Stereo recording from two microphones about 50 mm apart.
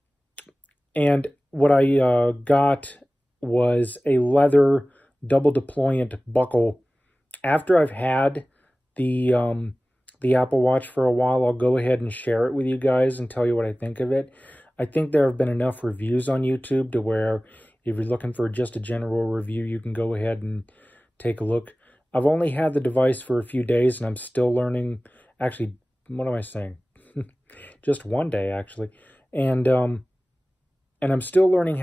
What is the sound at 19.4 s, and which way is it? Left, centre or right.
Speech, left.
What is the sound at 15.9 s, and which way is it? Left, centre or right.
Speech, left.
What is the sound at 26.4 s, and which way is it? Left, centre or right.
Speech, left.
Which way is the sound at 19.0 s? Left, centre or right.
Centre.